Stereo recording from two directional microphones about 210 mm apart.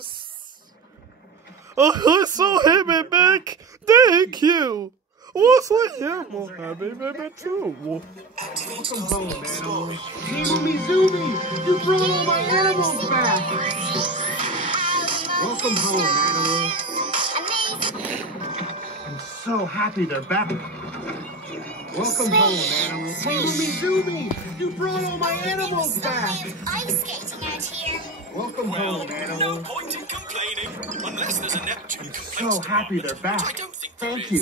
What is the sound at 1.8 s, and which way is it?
Speech, 20° right (ahead or behind).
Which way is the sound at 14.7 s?
25° right (ahead or behind).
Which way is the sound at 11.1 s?
30° right (ahead or behind).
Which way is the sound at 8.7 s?
20° right (ahead or behind).